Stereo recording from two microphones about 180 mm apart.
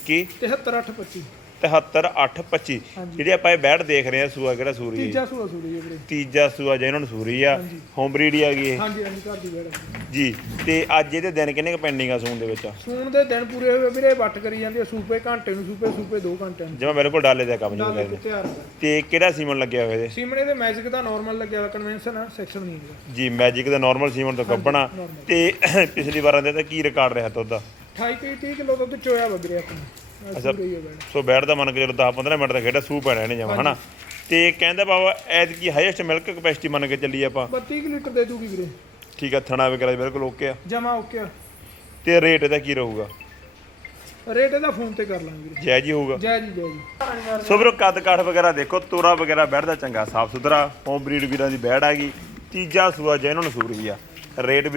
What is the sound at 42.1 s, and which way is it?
A man's voice, 5° right (ahead or behind).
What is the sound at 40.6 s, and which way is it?
Speech, 20° left (ahead or behind).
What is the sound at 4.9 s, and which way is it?
Speech, 20° left (ahead or behind).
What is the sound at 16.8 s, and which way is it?
A man's voice, 5° right (ahead or behind).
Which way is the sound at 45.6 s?
5° right (ahead or behind).